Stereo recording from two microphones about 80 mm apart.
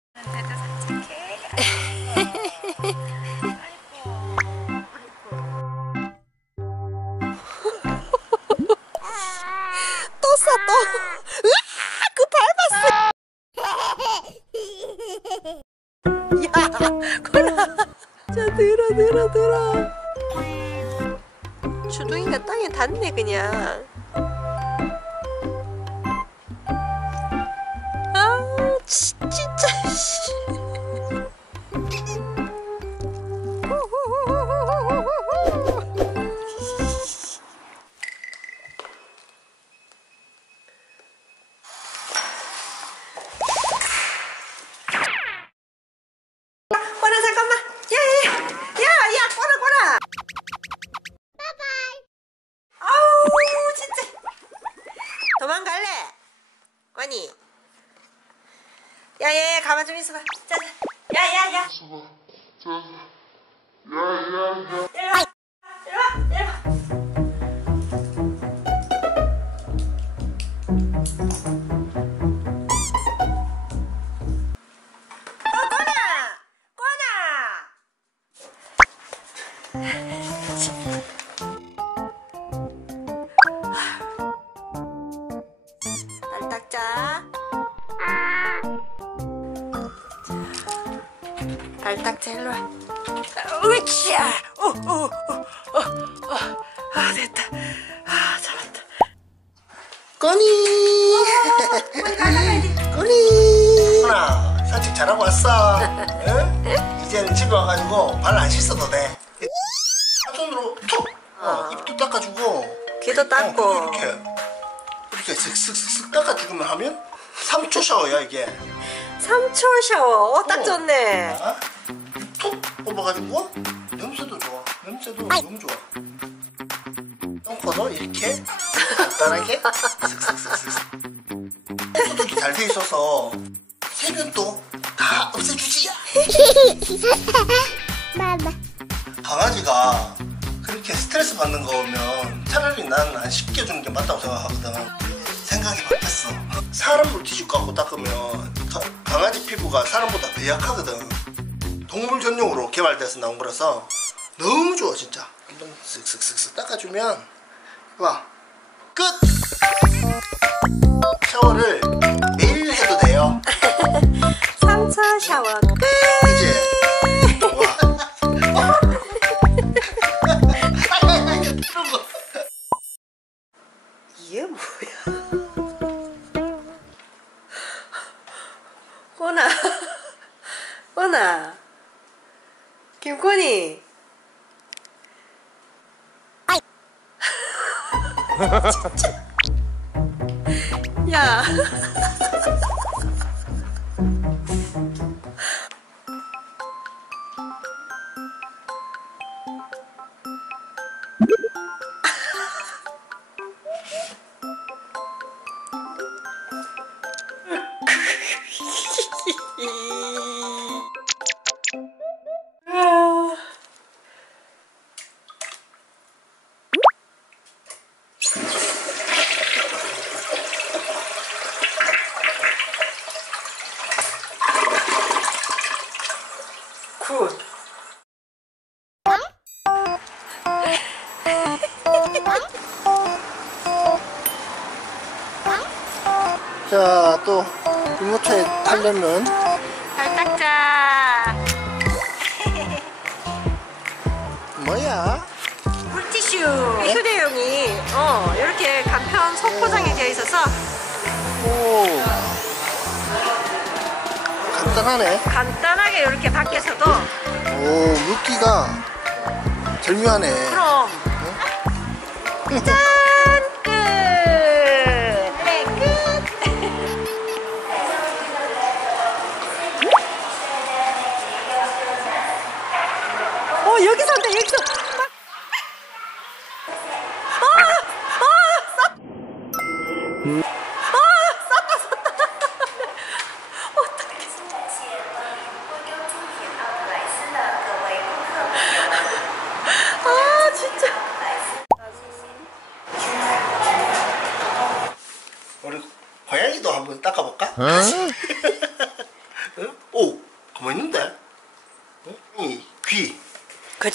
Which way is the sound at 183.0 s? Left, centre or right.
Centre.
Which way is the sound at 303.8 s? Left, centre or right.
Centre.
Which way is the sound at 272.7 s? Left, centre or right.
Centre.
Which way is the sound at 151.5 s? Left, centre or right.
Centre.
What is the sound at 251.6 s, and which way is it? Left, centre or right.
Speech, centre.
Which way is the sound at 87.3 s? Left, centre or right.
Centre.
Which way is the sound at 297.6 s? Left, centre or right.
Centre.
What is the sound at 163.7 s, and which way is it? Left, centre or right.
Music, centre.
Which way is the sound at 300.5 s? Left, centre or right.
Centre.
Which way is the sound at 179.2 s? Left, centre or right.
Centre.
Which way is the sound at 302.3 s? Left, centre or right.
Centre.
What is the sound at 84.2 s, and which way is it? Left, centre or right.
Music, centre.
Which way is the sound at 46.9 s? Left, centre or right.
Centre.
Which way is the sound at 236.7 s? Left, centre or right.
Centre.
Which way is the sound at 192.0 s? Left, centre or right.
Right.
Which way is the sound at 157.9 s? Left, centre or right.
Centre.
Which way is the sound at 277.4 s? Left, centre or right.
Centre.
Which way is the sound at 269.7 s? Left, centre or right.
Centre.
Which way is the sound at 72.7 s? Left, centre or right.
Centre.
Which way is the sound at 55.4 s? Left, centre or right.
Centre.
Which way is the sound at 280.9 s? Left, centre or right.
Centre.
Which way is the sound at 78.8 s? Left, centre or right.
Centre.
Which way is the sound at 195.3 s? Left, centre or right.
Centre.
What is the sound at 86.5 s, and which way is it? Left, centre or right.
Music, left.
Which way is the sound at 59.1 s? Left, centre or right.
Centre.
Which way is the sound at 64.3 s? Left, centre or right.
Centre.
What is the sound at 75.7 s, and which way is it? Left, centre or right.
Babbling, centre.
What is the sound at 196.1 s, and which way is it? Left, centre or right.
Music, centre.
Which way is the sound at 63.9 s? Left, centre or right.
Right.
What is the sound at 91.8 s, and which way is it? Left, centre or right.
Music, left.